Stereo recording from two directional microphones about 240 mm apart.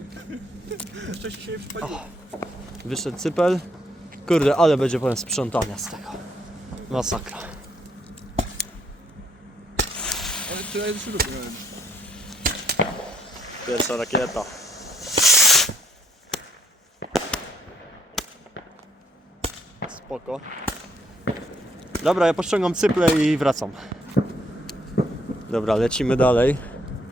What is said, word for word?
Wcześniej się nie przypaliło. Wyszedł cypel. Kurde, ale będzie powiem sprzątania z tego. Masakra. Ale tyle jest śruby. Pierwsza rakieta. Spoko. Dobra, ja pościągam cyple i wracam. Dobra, lecimy dalej.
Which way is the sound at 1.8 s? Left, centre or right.
Centre.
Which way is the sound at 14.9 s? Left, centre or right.
Centre.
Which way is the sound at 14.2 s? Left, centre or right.
Centre.